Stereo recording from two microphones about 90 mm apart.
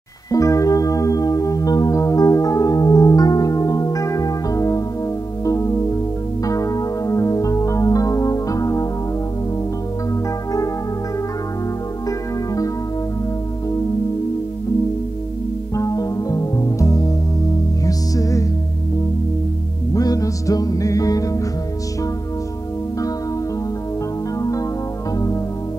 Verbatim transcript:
Don't need a crutch.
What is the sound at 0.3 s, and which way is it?
Music, 35° left (ahead or behind).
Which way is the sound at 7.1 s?
35° left (ahead or behind).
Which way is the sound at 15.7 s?
35° left (ahead or behind).